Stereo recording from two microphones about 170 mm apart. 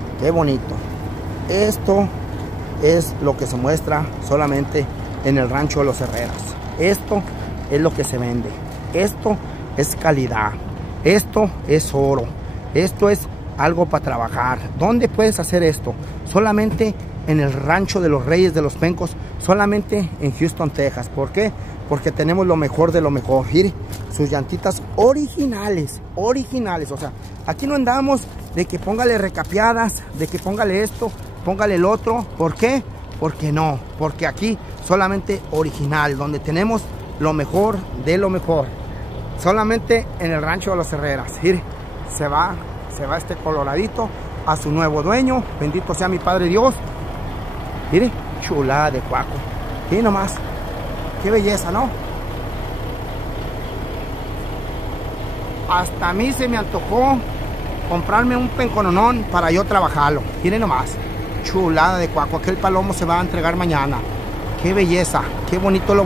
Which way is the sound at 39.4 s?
5° right (ahead or behind).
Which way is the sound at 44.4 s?
15° right (ahead or behind).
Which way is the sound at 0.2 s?
20° right (ahead or behind).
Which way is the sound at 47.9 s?
10° right (ahead or behind).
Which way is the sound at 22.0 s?
15° right (ahead or behind).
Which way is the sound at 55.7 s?
10° right (ahead or behind).